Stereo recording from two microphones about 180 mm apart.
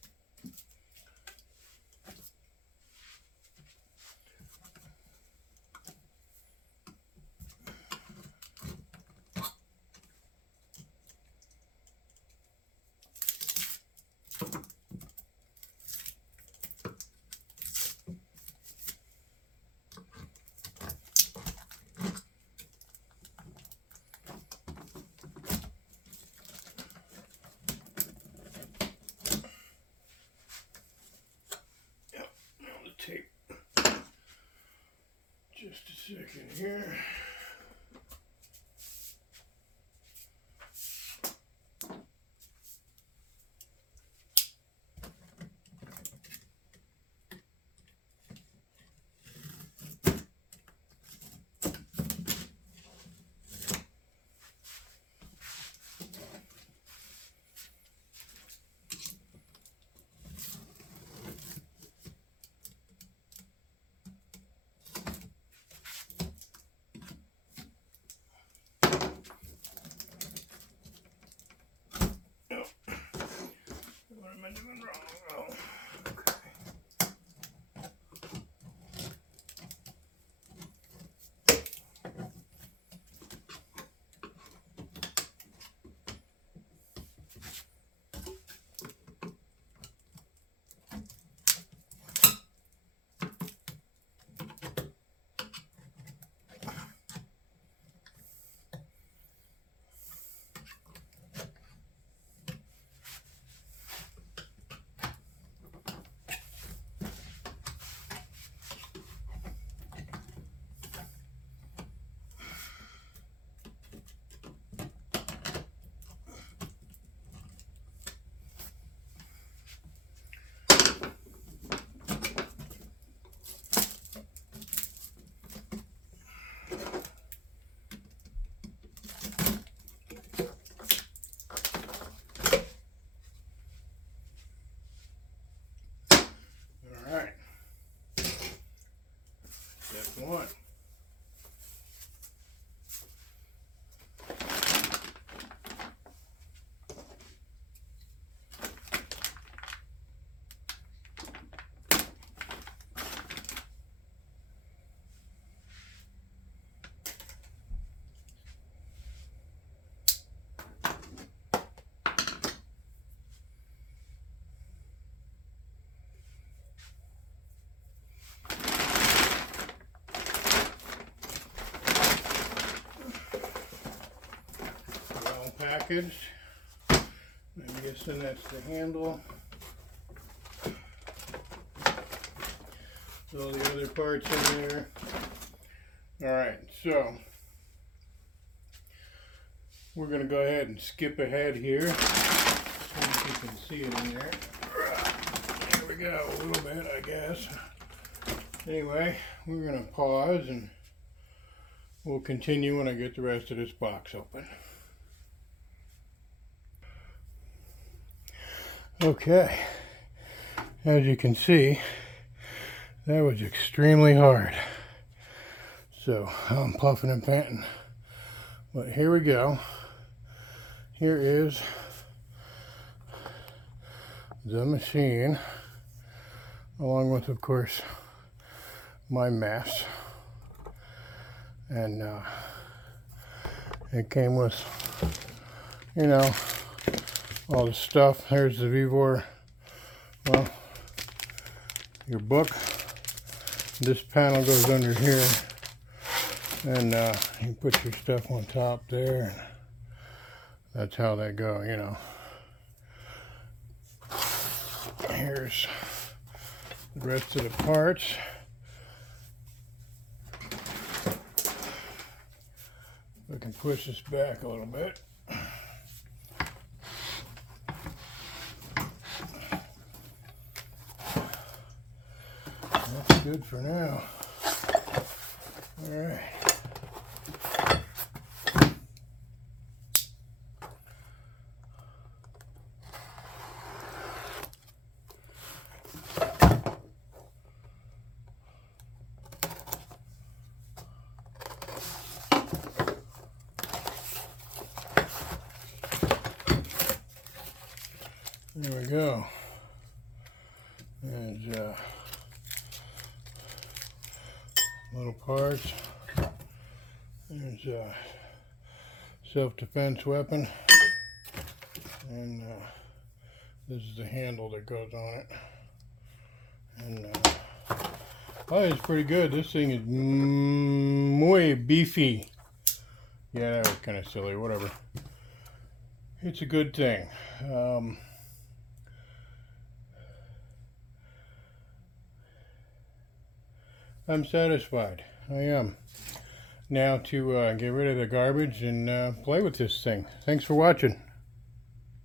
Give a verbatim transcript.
Just a second here. What am I doing wrong? Oh, okay. One. Packaged. I'm guessing that's the handle. All the other parts in there. Alright, so We're going to go ahead and skip ahead here so you can see it in there. There we go, a little bit, I guess. Anyway, we're going to pause and we'll continue when I get the rest of this box open. Okay, as you can see, that was extremely hard. So I'm puffing and panting. But here we go. Here is the machine, along with, of course, my mess. And uh, it came with, you know, all the stuff. Here's the Vevor, well, your book. This panel goes under here, and uh, you put your stuff on top there, and that's how they go, you know. Here's the rest of the parts. We can push this back a little bit. That's good for now. All right. There we go. And uh, little parts. There's a self-defense weapon, and uh, this is the handle that goes on it. And uh, oh, it's pretty good. This thing is muy beefy. Yeah, that was kind of silly. Whatever. It's a good thing. Um, I'm satisfied. I am. Now to uh, get rid of the garbage and uh, play with this thing. Thanks for watching.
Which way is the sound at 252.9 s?
10° right (ahead or behind).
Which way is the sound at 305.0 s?
35° left (ahead or behind).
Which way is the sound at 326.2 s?
40° left (ahead or behind).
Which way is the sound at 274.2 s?
5° left (ahead or behind).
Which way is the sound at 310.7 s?
5° left (ahead or behind).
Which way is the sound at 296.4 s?
10° left (ahead or behind).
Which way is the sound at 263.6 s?
35° left (ahead or behind).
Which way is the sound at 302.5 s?
10° left (ahead or behind).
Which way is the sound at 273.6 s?
35° left (ahead or behind).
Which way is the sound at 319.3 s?
40° left (ahead or behind).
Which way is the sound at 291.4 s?
5° left (ahead or behind).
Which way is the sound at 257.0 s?
10° left (ahead or behind).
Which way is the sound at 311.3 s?
5° right (ahead or behind).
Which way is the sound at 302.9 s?
10° left (ahead or behind).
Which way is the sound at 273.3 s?
35° left (ahead or behind).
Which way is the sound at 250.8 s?
5° right (ahead or behind).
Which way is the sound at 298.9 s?
35° left (ahead or behind).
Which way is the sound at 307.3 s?
40° left (ahead or behind).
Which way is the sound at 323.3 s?
40° left (ahead or behind).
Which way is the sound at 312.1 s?
40° left (ahead or behind).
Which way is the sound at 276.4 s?
10° right (ahead or behind).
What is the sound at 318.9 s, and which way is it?
Speech, 35° left (ahead or behind).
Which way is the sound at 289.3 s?
5° right (ahead or behind).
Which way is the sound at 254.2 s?
Centre (ahead or behind).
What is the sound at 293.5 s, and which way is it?
Chopping, centre (ahead or behind).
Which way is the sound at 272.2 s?
35° left (ahead or behind).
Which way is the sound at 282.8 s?
5° right (ahead or behind).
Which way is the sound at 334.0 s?
40° left (ahead or behind).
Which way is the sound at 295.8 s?
5° left (ahead or behind).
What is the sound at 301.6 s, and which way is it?
Speech, 35° left (ahead or behind).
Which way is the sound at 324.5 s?
5° right (ahead or behind).